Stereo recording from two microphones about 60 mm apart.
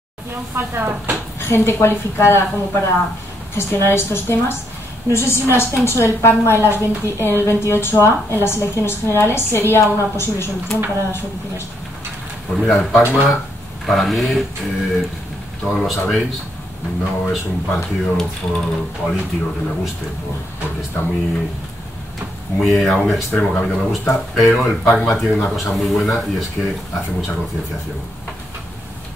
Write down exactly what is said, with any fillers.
Hacían falta gente cualificada como para gestionar estos temas. No sé si un ascenso del PACMA en, las veinte, en el veintiocho A, en las elecciones generales, sería una posible solución para solucionar esto. Pues mira, el PACMA, para mí, eh, todos lo sabéis, no es un partido por, político que me guste, por, porque está muy, muy a un extremo que a mí no me gusta, pero el PACMA tiene una cosa muy buena y es que hace mucha concienciación.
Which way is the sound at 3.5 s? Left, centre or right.
Left.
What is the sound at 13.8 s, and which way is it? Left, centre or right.
Speech, centre.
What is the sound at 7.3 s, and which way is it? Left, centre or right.
A woman's voice, left.